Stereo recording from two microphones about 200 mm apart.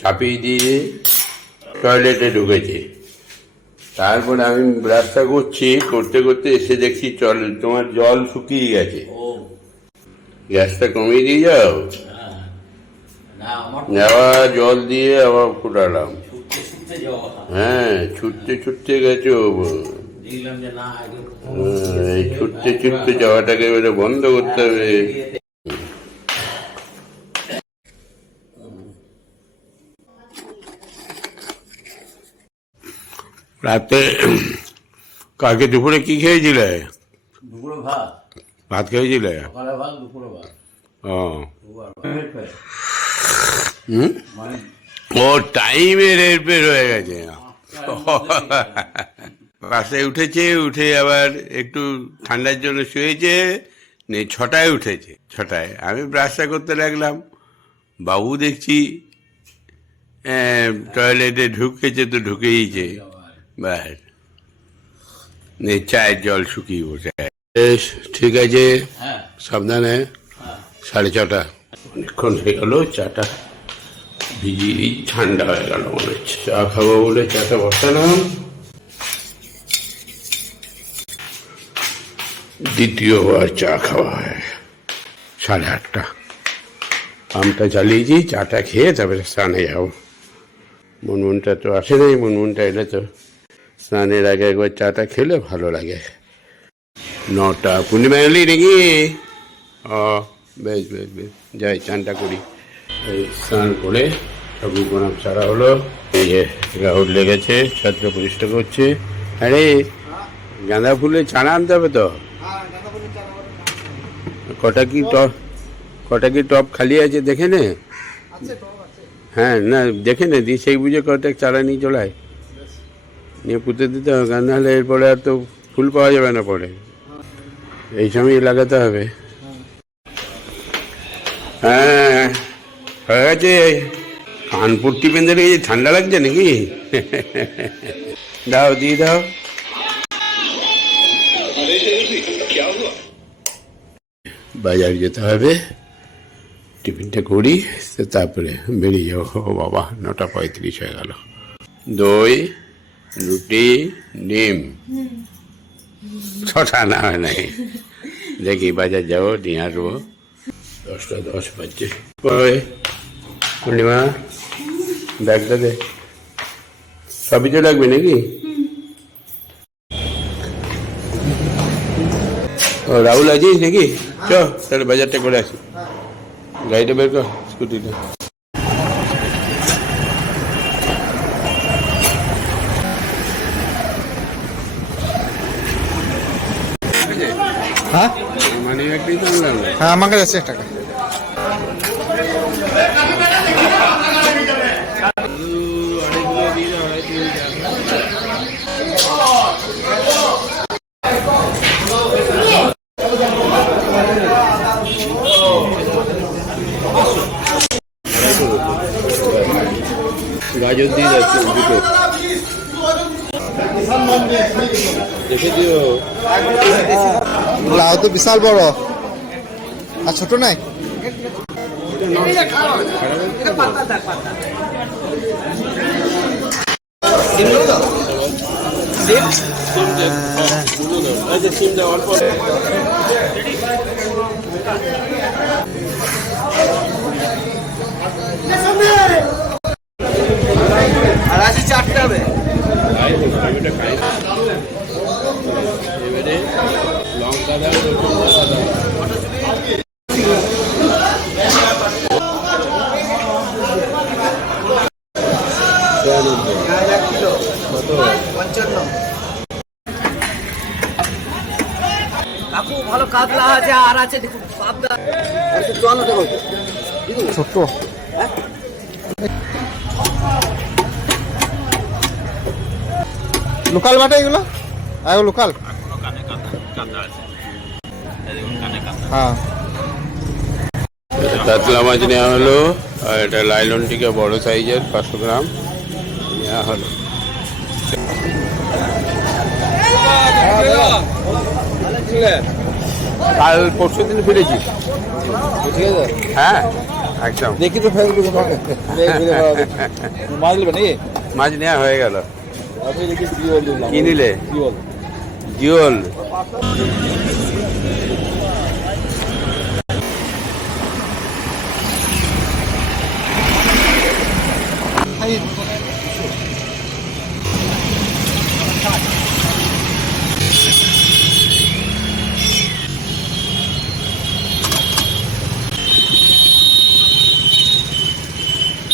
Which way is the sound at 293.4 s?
Centre (ahead or behind).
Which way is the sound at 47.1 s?
Centre (ahead or behind).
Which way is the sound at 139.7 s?
Centre (ahead or behind).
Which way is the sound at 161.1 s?
10° left (ahead or behind).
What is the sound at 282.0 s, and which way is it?
Speech, centre (ahead or behind).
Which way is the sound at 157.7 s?
Centre (ahead or behind).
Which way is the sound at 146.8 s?
15° left (ahead or behind).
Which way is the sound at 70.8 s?
Centre (ahead or behind).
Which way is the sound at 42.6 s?
Centre (ahead or behind).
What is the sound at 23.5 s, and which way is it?
A man's voice, centre (ahead or behind).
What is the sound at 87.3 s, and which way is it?
Speech, centre (ahead or behind).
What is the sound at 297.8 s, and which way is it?
A man's voice, 15° right (ahead or behind).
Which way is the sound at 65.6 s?
5° left (ahead or behind).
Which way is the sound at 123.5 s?
Centre (ahead or behind).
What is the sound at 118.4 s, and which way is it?
A man's voice, centre (ahead or behind).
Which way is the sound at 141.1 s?
30° left (ahead or behind).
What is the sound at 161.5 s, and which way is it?
Speech, centre (ahead or behind).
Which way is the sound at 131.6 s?
5° left (ahead or behind).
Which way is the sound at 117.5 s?
Centre (ahead or behind).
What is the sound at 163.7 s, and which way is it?
Speech, 5° right (ahead or behind).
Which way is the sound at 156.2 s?
20° left (ahead or behind).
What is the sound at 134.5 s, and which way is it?
A man's voice, centre (ahead or behind).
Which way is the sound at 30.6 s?
15° right (ahead or behind).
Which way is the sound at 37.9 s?
Centre (ahead or behind).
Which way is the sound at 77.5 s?
15° left (ahead or behind).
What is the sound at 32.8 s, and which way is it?
Speech, centre (ahead or behind).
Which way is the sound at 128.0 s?
Centre (ahead or behind).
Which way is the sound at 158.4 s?
Centre (ahead or behind).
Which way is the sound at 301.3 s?
5° left (ahead or behind).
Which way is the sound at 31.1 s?
Centre (ahead or behind).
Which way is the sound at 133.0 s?
10° left (ahead or behind).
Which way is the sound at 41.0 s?
5° left (ahead or behind).